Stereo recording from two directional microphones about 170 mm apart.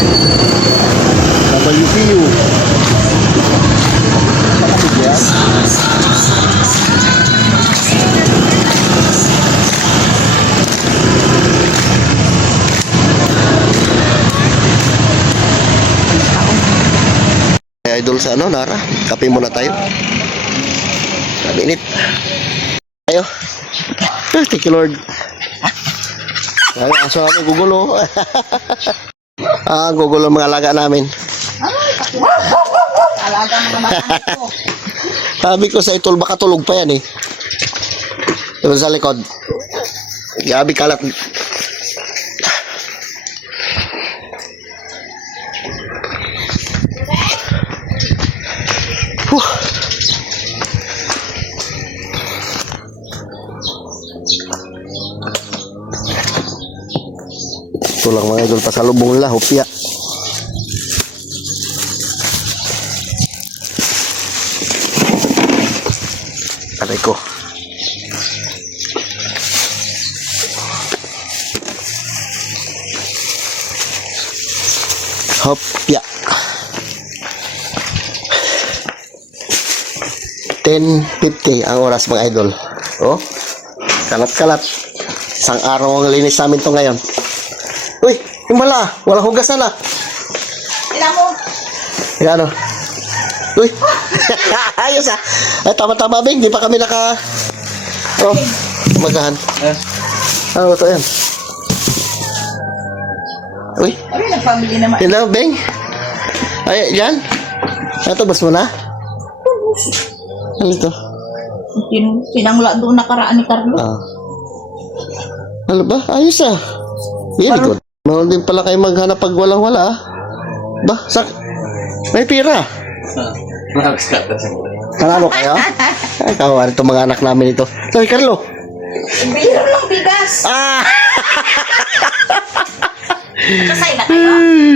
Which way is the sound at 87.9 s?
10° right (ahead or behind).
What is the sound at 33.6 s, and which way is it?
Speech, 5° right (ahead or behind).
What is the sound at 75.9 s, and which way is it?
Speech, 40° right (ahead or behind).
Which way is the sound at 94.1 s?
15° right (ahead or behind).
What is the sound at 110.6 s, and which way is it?
Speech, 35° left (ahead or behind).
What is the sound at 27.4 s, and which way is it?
Speech, 40° left (ahead or behind).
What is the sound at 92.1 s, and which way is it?
Speech, 15° right (ahead or behind).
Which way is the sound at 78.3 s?
25° right (ahead or behind).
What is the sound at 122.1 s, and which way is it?
Speech, 10° left (ahead or behind).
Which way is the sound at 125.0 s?
15° right (ahead or behind).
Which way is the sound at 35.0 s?
30° right (ahead or behind).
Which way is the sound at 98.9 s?
Centre (ahead or behind).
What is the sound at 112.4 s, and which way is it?
A woman's voice, 30° left (ahead or behind).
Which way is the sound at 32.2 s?
40° right (ahead or behind).